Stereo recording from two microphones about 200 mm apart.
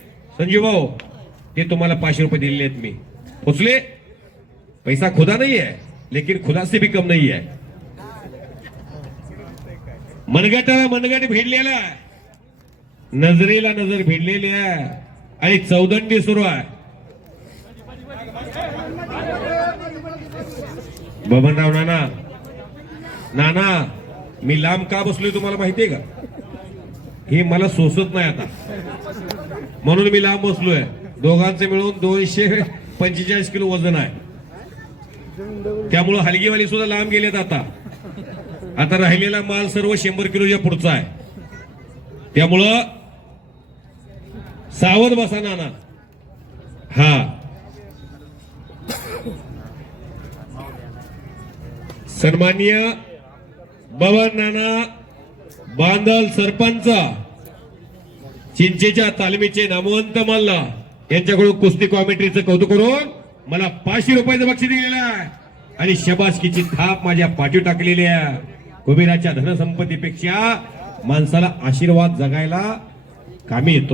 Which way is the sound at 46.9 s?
30° right (ahead or behind).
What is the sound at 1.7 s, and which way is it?
A man's voice, 30° right (ahead or behind).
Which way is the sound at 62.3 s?
5° right (ahead or behind).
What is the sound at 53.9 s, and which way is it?
A man's voice, 30° right (ahead or behind).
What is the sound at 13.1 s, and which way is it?
A man's voice, 35° right (ahead or behind).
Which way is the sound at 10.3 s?
30° right (ahead or behind).